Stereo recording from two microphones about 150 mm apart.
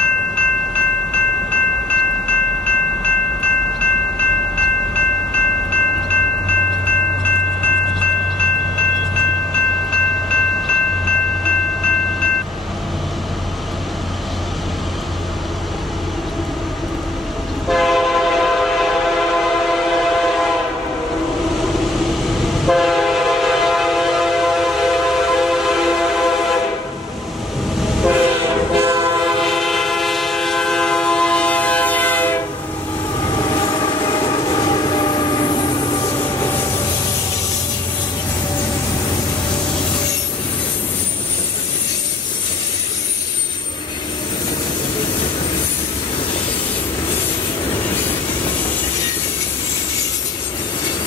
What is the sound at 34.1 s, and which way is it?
Train, 30° left (ahead or behind).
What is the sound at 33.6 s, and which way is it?
Train, 30° left (ahead or behind).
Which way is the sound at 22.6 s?
Centre (ahead or behind).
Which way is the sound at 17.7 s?
Centre (ahead or behind).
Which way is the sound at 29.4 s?
Centre (ahead or behind).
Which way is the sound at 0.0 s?
5° left (ahead or behind).